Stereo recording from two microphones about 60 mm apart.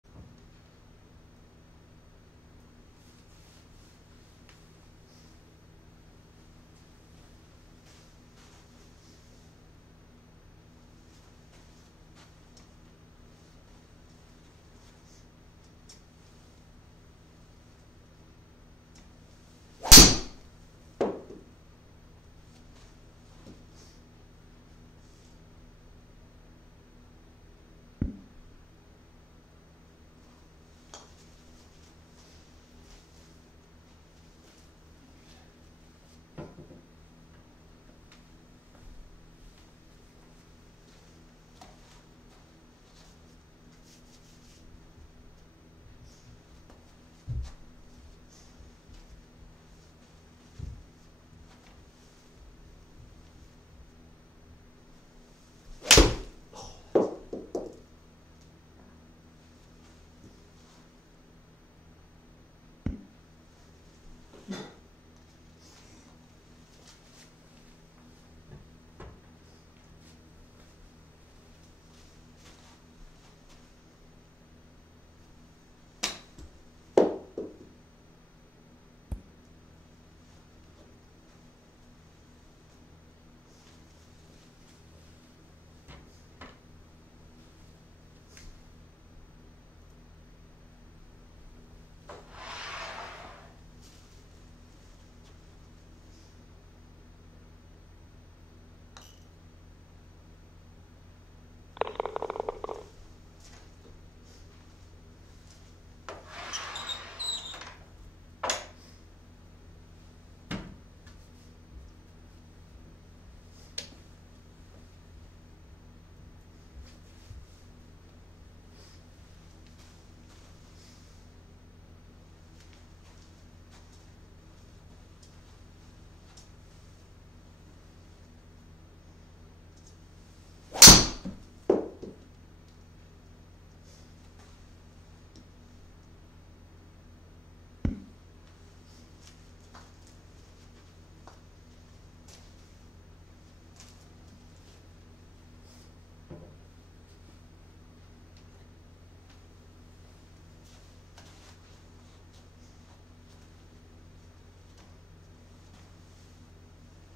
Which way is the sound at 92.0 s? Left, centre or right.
Centre.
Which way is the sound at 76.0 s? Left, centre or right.
Centre.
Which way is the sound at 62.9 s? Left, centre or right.
Centre.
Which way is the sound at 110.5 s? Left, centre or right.
Right.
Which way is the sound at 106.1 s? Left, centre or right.
Centre.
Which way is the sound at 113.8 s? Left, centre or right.
Right.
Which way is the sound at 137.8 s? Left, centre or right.
Centre.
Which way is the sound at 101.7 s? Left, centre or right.
Centre.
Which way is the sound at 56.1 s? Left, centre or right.
Centre.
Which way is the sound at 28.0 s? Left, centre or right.
Centre.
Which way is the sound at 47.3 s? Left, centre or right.
Centre.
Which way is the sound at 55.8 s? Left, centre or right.
Centre.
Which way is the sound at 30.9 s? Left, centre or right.
Centre.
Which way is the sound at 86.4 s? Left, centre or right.
Right.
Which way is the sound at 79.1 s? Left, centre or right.
Centre.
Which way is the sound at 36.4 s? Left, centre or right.
Right.